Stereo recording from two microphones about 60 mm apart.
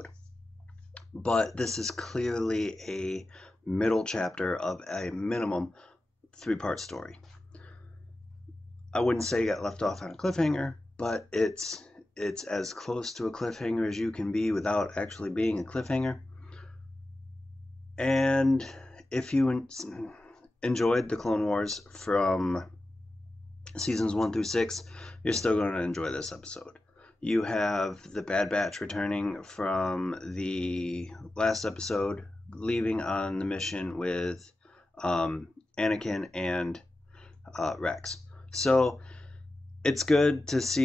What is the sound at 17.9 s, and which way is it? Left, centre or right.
Speech, centre.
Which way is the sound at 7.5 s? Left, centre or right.
Left.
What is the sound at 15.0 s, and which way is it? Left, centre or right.
Speech, centre.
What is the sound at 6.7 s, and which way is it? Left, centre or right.
Speech, centre.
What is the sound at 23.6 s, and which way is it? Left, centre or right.
Speech, centre.